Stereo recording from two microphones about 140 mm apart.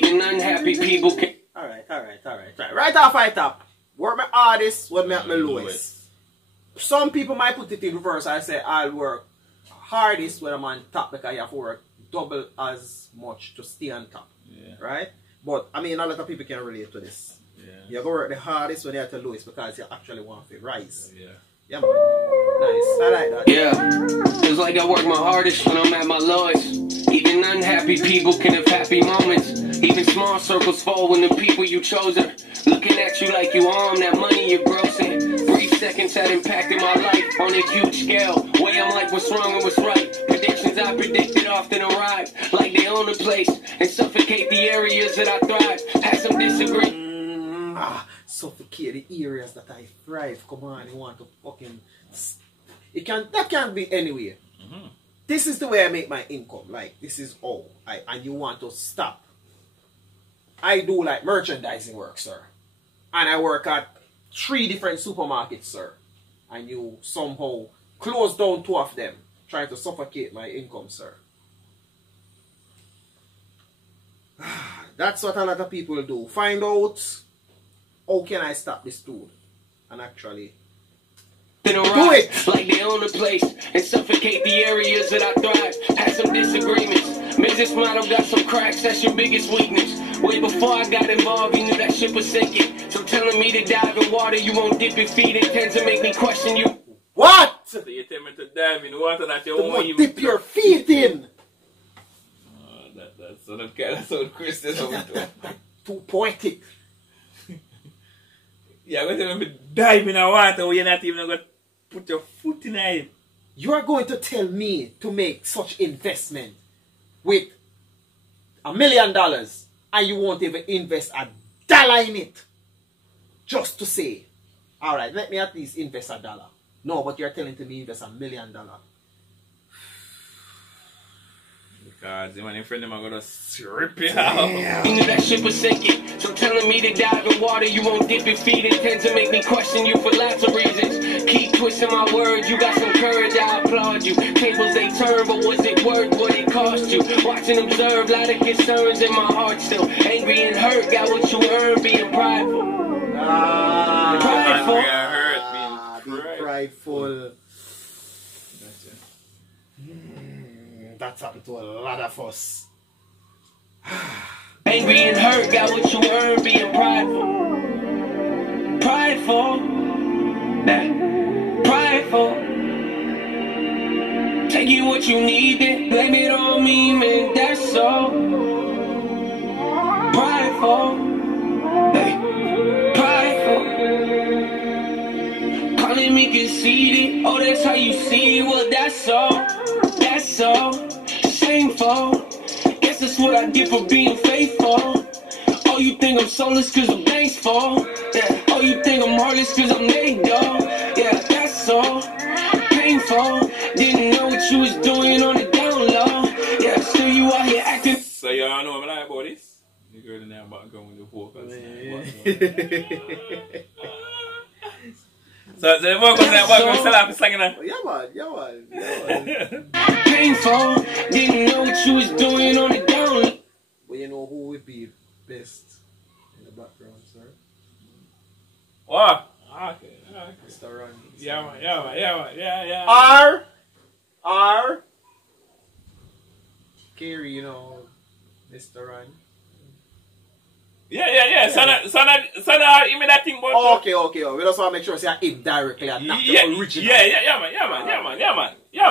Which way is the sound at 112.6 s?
15° left (ahead or behind).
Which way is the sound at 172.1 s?
20° left (ahead or behind).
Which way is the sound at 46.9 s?
15° right (ahead or behind).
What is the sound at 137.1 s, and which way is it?
Music, 20° left (ahead or behind).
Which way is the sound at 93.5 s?
20° left (ahead or behind).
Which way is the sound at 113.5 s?
5° right (ahead or behind).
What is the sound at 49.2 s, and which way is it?
Speech, 10° right (ahead or behind).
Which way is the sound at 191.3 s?
20° left (ahead or behind).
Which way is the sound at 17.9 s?
10° right (ahead or behind).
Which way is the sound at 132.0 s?
10° left (ahead or behind).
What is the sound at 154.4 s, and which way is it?
Music, 10° left (ahead or behind).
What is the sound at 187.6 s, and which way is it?
Speech, 20° left (ahead or behind).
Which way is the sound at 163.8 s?
5° right (ahead or behind).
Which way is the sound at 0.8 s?
15° left (ahead or behind).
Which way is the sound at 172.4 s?
5° left (ahead or behind).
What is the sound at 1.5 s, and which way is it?
Speech, 10° right (ahead or behind).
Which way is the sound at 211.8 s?
10° right (ahead or behind).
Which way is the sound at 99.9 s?
10° right (ahead or behind).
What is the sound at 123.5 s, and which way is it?
A man's voice, 5° right (ahead or behind).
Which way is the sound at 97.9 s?
15° left (ahead or behind).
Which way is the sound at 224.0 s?
5° right (ahead or behind).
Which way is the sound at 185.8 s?
20° left (ahead or behind).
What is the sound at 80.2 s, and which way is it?
Speech, 10° right (ahead or behind).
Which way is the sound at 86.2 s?
20° left (ahead or behind).